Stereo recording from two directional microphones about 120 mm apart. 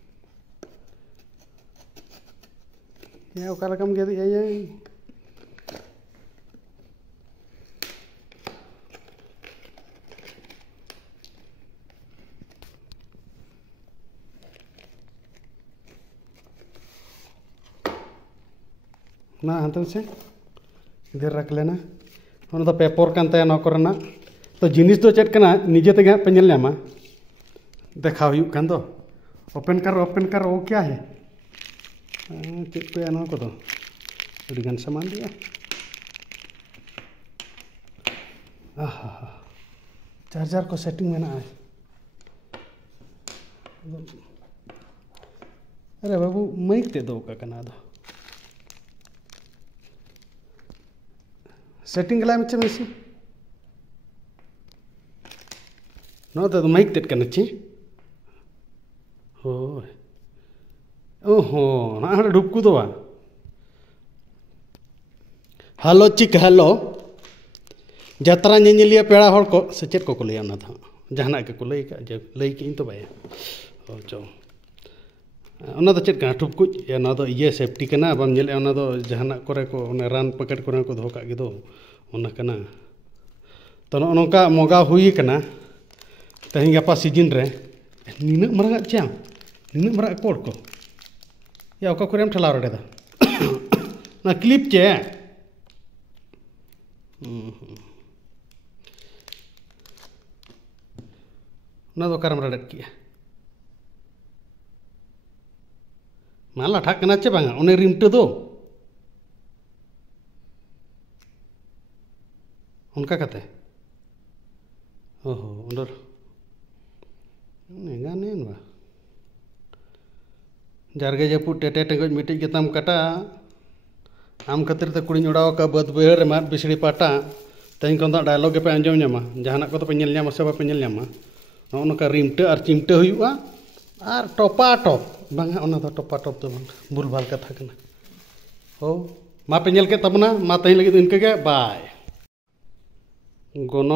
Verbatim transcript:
Ya oka lekam gitu ya. ना हंतन से इधर रख लेना उन तो पेपर कानते नौकरना तो जिनिस तो चेक करना निजे ते पे नेल नामा देखा हुई कान दो ओपन कर ओपन कर वो क्या है चेक पे ना को तो अड़ीगान सामान दिया आहा चार्जर को सेटिंग में ना है अरे बाबू माइक ते दो का कना दो सेटिंग गला में मेसी नो तो माइक तेट करना ची हो ओहो ना हर डुबकू तो वा हेलो चिक हेलो जात्रा नेलिया पेड़ा हर को सेचेत को को लैया ना था जहाना के को लई का जे लई के इन तो बाय ओ चो ओना तो चेत का ठुपकु या ना तो ये सेफ्टी कना बम नेले ओना तो जहाना करे को ओने रान पैकेट करे को धो का गे दो ओना कना तो नोका मोगा हुई कना तेहन गपा सीजन रे निना मरगा चा निना मरगा कोड को या ओका कोरेम ठला रडे दा ना क्लिप चे ना तो करम रडत किया माला ठाक कना चे बांगा ओने रिमटे दो उनका कहते ओहो अंदर नेगा नेन बा जारगे जपु टेटे टेगज मिटिज गेताम काटा आम खातिर ते कुड़ी उड़ाव का बद बहर मात बिसड़ी पाटा तेन को डायलॉग पे अंजम न्यामा जहाना को तो पे नेल न्यामा से बापे नेल न्यामा नोका रिमटे और चिमटे हुआ और टोपा टॉप बांगा ओना तो टोपा टॉप तो बांग भूलभाल कथा कना हो मा पे नेल के तबना मा तहिन लगी इनके के बाय गोनो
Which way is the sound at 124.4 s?
Centre (ahead or behind).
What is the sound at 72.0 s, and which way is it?
A man's voice, 10° left (ahead or behind).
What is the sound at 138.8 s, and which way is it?
Speech, 40° right (ahead or behind).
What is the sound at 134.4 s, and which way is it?
A man's voice, centre (ahead or behind).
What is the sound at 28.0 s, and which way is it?
A woman's voice, centre (ahead or behind).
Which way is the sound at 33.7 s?
35° left (ahead or behind).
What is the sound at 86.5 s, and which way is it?
A man's voice, 5° left (ahead or behind).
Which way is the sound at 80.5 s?
10° right (ahead or behind).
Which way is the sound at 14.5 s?
15° right (ahead or behind).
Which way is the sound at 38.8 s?
5° left (ahead or behind).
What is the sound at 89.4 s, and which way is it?
Squish, centre (ahead or behind).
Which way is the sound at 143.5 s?
Centre (ahead or behind).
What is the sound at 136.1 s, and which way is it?
Speech, 25° right (ahead or behind).